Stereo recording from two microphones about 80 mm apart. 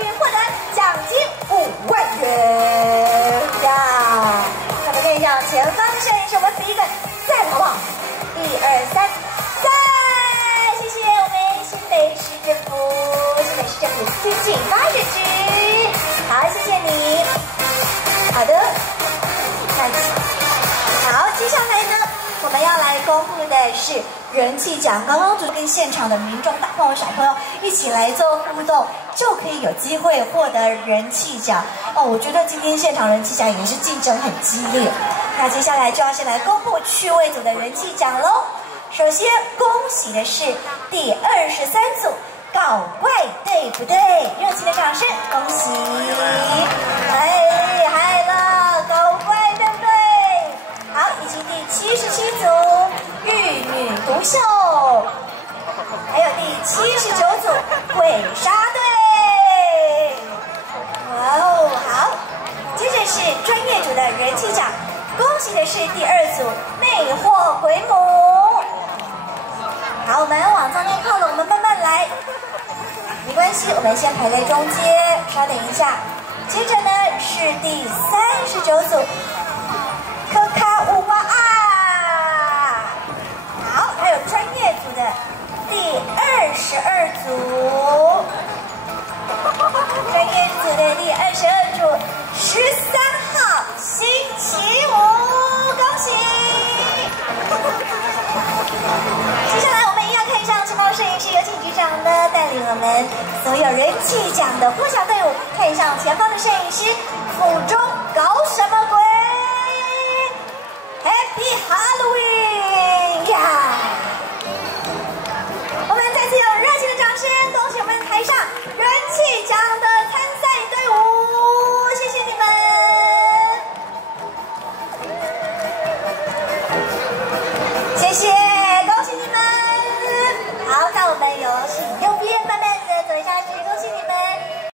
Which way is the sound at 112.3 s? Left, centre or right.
Right.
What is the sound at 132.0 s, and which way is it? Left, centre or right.
Children playing, right.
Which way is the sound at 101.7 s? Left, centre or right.
Right.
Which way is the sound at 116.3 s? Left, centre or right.
Right.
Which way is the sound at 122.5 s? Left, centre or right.
Right.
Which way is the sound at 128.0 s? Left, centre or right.
Right.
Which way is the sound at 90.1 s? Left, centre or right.
Right.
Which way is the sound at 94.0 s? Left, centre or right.
Right.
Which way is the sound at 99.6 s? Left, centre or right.
Right.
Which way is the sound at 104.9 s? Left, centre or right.
Right.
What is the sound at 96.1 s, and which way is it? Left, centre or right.
Music, right.